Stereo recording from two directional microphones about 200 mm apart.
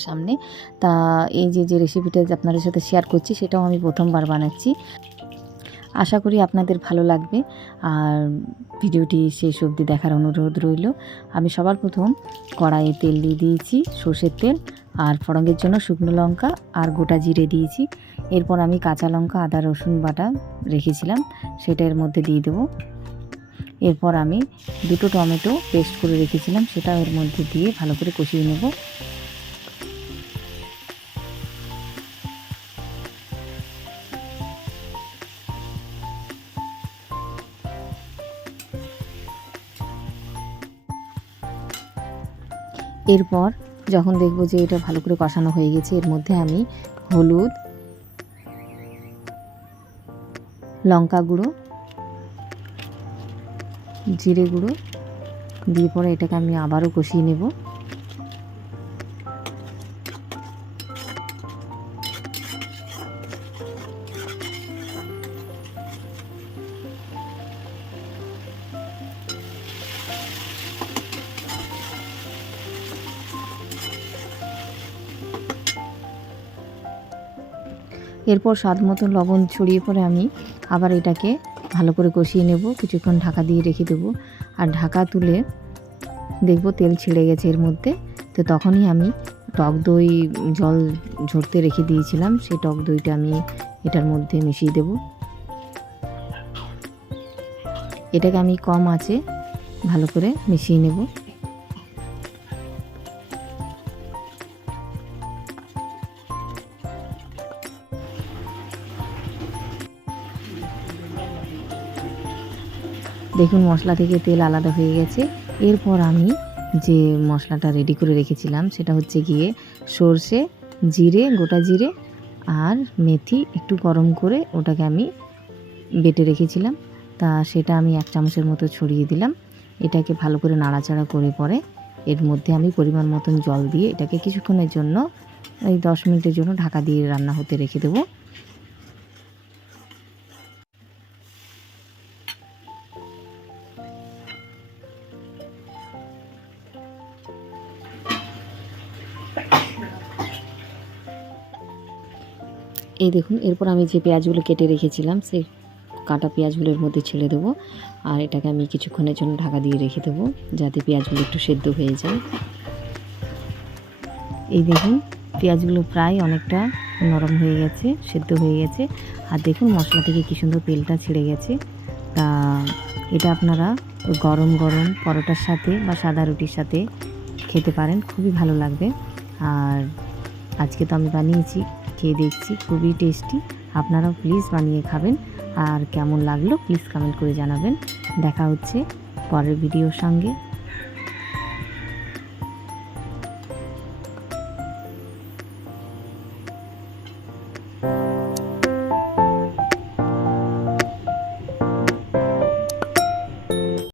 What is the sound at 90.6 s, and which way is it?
Speech, 15° right (ahead or behind).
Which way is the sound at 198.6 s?
Centre (ahead or behind).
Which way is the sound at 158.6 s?
25° right (ahead or behind).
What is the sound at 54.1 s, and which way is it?
Speech, 15° right (ahead or behind).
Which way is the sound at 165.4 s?
5° right (ahead or behind).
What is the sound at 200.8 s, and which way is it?
Music, centre (ahead or behind).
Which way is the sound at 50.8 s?
15° right (ahead or behind).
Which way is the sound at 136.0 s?
15° right (ahead or behind).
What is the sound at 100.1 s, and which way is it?
Speech, 15° right (ahead or behind).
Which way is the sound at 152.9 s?
20° right (ahead or behind).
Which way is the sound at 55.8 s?
15° right (ahead or behind).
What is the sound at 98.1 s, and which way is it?
Speech, 15° right (ahead or behind).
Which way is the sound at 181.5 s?
15° right (ahead or behind).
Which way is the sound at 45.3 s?
15° right (ahead or behind).